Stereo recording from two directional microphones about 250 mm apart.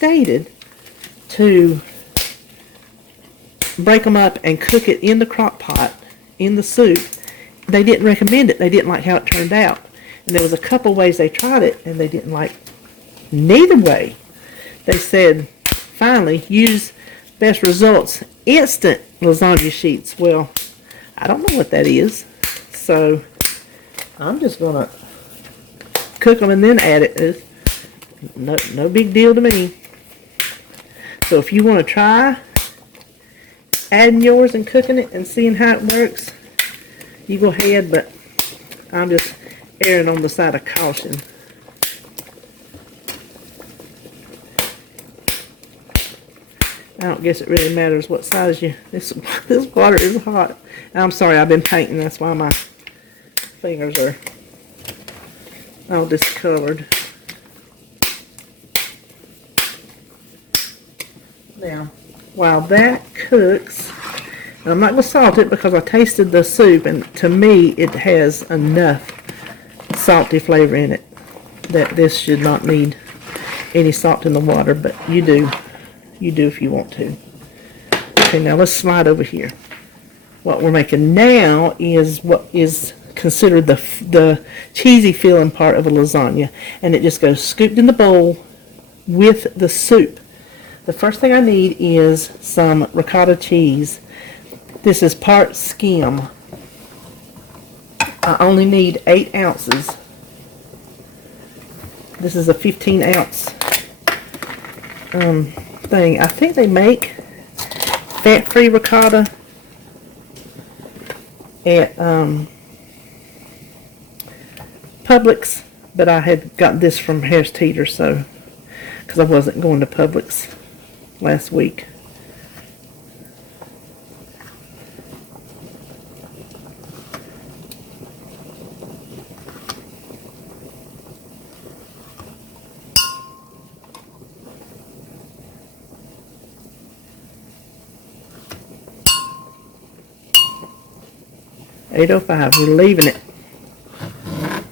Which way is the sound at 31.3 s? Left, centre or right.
Left.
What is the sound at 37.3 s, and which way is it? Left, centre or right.
Speech, left.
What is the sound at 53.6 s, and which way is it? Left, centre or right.
Speech, left.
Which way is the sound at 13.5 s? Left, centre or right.
Left.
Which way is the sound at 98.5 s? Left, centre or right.
Left.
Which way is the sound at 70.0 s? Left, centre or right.
Left.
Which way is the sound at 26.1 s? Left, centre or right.
Left.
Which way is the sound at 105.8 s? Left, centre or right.
Left.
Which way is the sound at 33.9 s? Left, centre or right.
Left.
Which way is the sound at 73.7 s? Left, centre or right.
Left.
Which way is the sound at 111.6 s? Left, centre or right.
Left.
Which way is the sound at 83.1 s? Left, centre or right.
Left.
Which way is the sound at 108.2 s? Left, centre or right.
Left.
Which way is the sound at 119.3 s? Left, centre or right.
Left.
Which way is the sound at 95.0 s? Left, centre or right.
Left.